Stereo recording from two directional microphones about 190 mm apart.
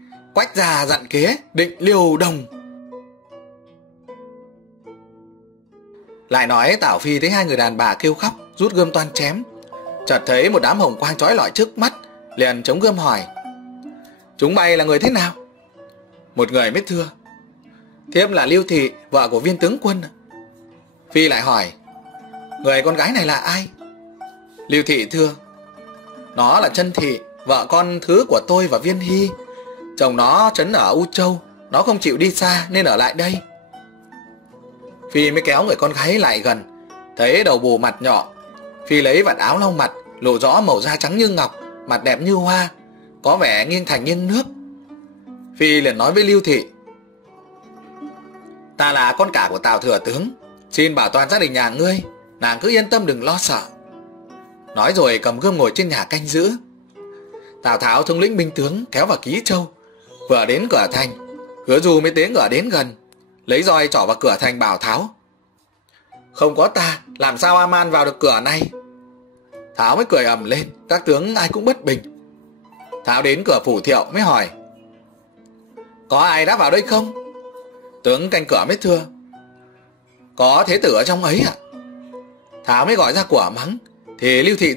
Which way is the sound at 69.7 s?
60° left (ahead or behind).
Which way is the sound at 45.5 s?
60° left (ahead or behind).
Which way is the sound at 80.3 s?
60° left (ahead or behind).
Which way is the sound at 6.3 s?
60° left (ahead or behind).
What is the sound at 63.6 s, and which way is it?
Speech, 60° left (ahead or behind).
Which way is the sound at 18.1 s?
60° left (ahead or behind).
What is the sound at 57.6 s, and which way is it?
Speech, 55° left (ahead or behind).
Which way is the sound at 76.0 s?
60° left (ahead or behind).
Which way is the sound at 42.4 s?
60° left (ahead or behind).